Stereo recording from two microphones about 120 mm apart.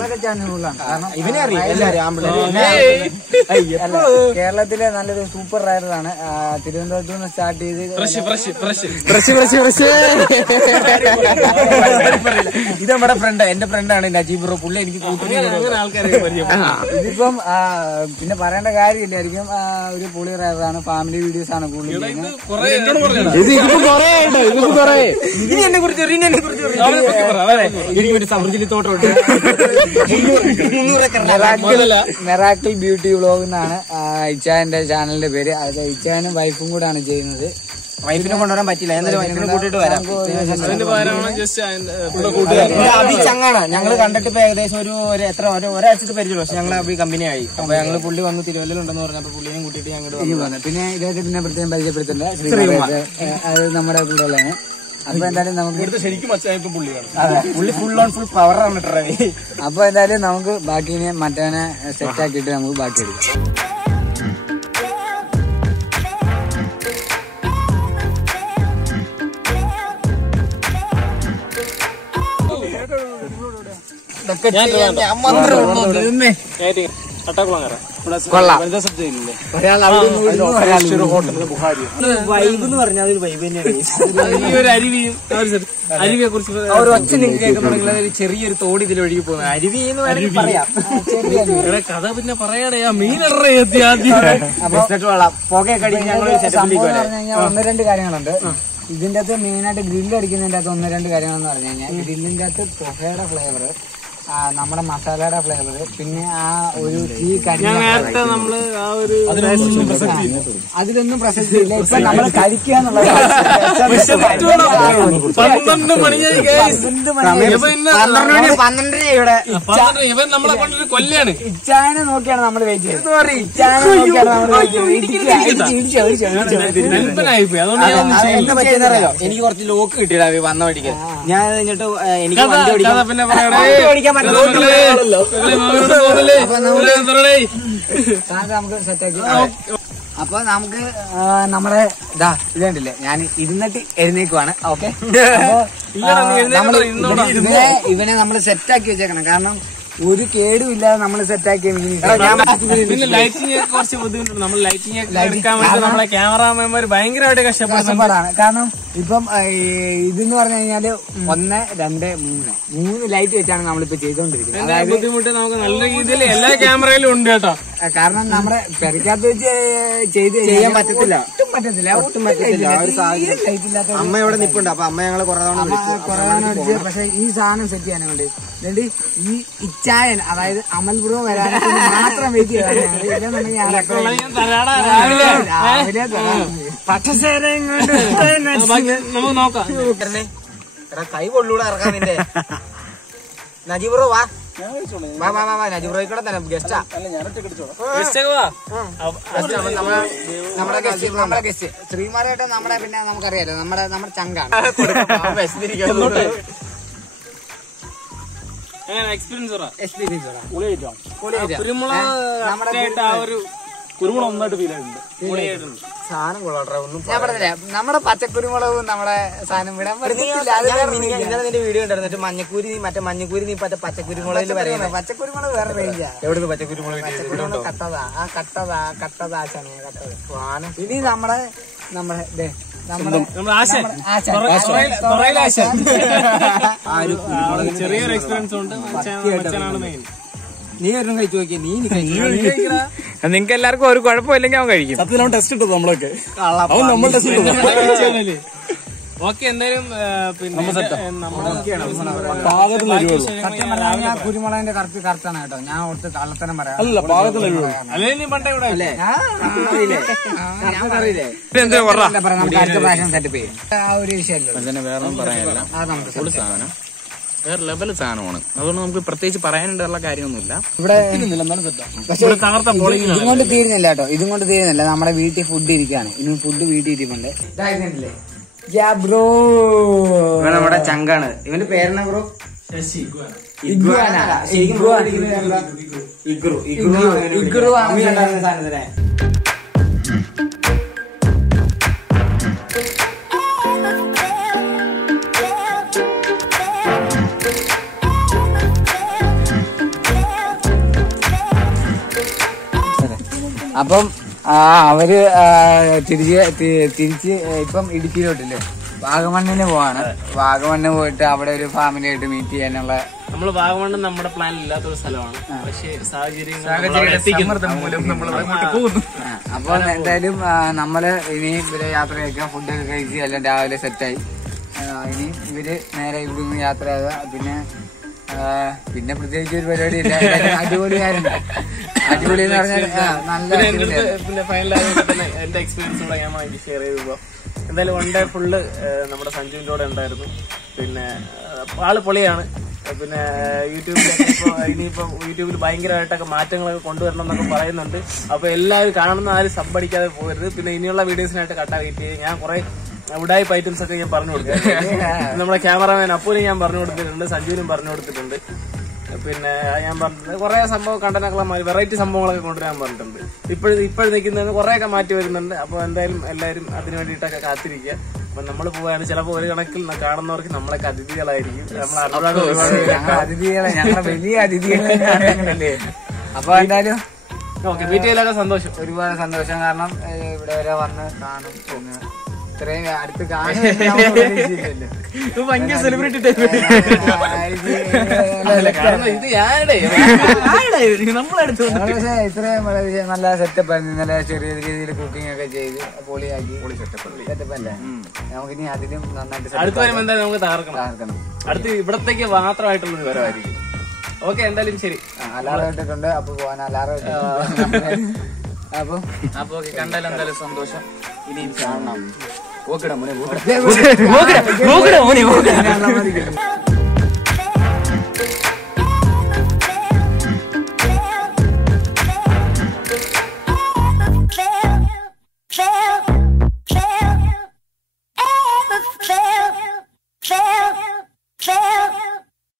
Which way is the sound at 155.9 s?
35° left (ahead or behind).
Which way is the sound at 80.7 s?
Centre (ahead or behind).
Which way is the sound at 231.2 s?
30° right (ahead or behind).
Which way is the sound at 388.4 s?
25° right (ahead or behind).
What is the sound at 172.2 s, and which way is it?
Speech, 90° right.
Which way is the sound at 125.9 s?
35° right (ahead or behind).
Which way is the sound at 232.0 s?
15° right (ahead or behind).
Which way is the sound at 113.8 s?
20° left (ahead or behind).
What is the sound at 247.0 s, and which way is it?
Speech, 90° left.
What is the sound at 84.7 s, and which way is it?
Speech, 15° left (ahead or behind).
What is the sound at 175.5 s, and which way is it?
Speech, 30° right (ahead or behind).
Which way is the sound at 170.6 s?
85° right.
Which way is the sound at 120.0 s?
40° right (ahead or behind).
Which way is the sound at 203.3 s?
20° right (ahead or behind).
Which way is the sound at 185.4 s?
20° right (ahead or behind).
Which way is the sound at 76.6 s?
55° left (ahead or behind).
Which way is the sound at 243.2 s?
5° right (ahead or behind).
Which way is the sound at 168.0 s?
90° right.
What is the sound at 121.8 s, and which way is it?
A man's voice, 15° right (ahead or behind).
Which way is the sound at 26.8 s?
15° left (ahead or behind).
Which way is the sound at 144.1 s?
5° right (ahead or behind).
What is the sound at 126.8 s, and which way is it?
Speech, 25° left (ahead or behind).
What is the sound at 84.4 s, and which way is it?
Speech, centre (ahead or behind).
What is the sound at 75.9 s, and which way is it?
Speech, 20° right (ahead or behind).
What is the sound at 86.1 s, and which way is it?
Speech, 15° left (ahead or behind).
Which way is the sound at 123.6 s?
20° right (ahead or behind).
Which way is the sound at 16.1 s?
20° left (ahead or behind).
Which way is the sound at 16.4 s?
35° left (ahead or behind).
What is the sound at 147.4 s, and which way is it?
Speech, 40° right (ahead or behind).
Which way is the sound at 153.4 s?
35° left (ahead or behind).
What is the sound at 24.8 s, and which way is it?
Speech, 45° left (ahead or behind).